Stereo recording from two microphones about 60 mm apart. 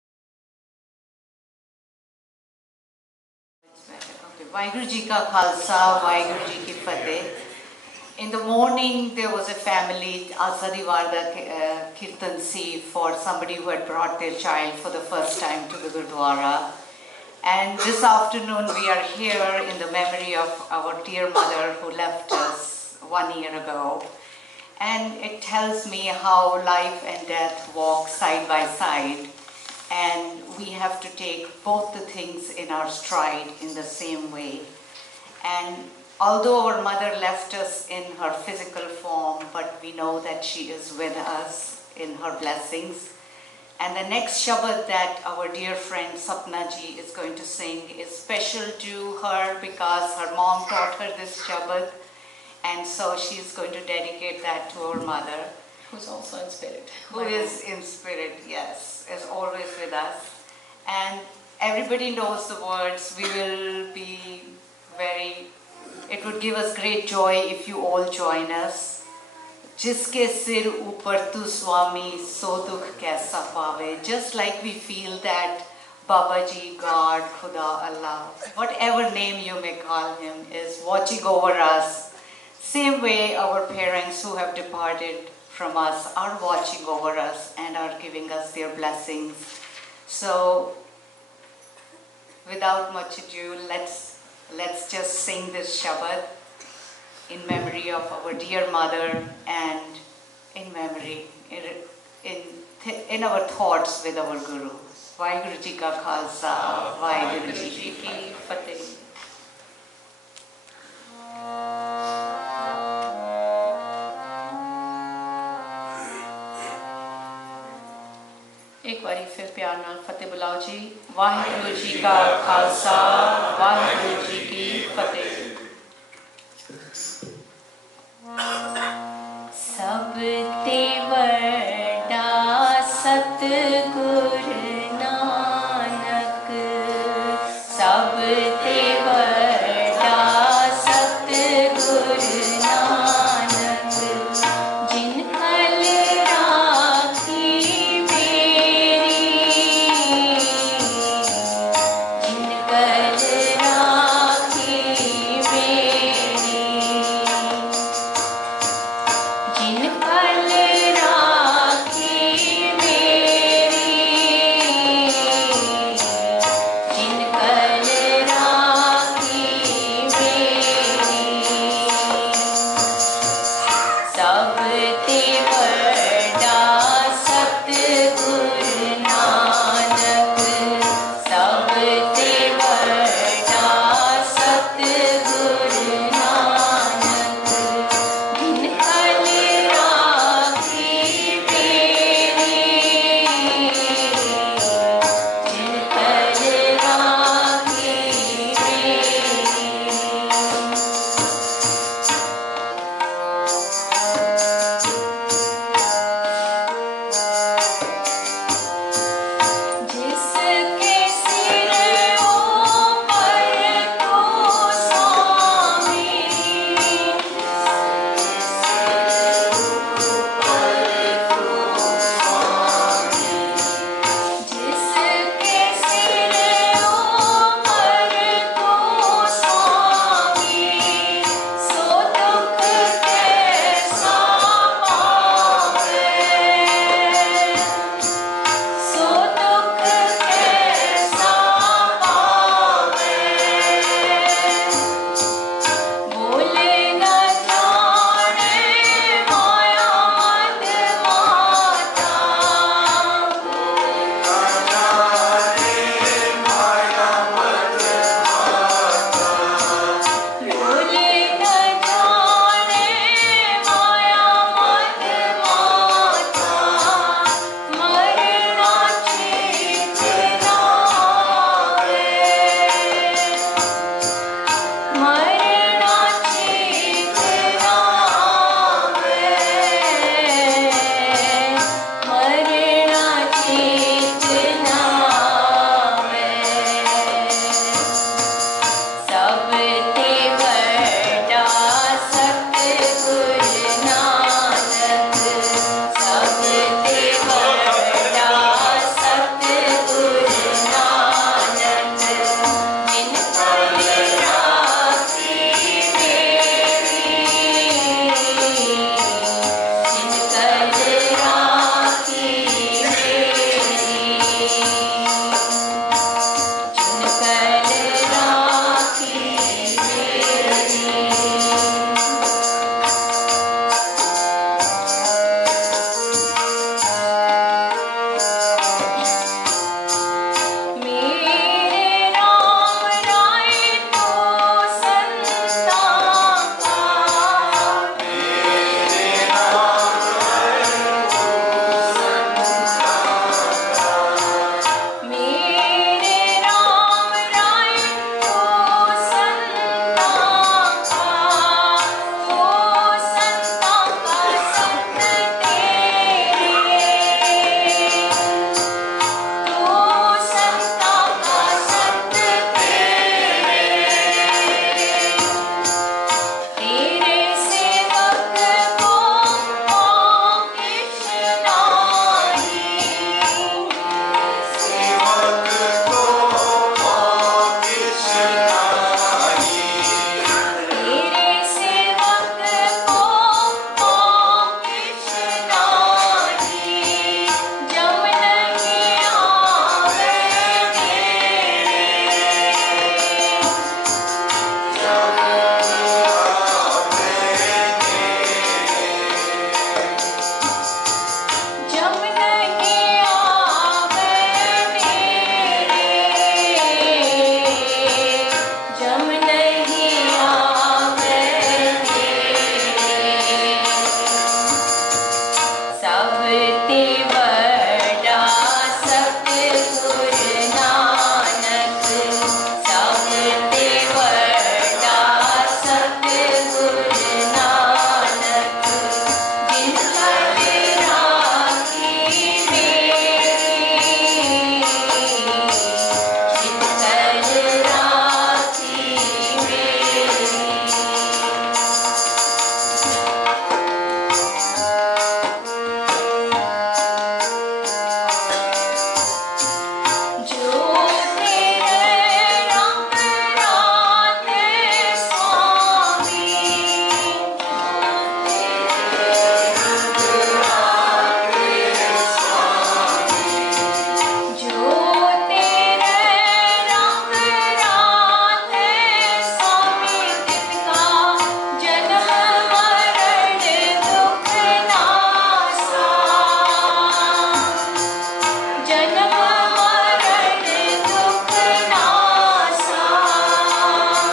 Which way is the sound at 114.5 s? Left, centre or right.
Left.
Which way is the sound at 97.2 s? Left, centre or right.
Centre.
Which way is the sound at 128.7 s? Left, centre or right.
Left.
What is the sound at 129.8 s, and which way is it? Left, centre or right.
Music, centre.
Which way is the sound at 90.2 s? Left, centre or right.
Centre.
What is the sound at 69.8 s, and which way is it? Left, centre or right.
A woman's voice, centre.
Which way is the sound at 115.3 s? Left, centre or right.
Centre.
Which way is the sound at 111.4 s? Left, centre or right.
Centre.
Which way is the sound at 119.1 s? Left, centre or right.
Centre.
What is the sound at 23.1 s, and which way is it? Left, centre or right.
A woman's voice, centre.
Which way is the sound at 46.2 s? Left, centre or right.
Centre.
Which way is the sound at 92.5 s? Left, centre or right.
Centre.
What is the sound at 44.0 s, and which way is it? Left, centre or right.
A woman's voice, centre.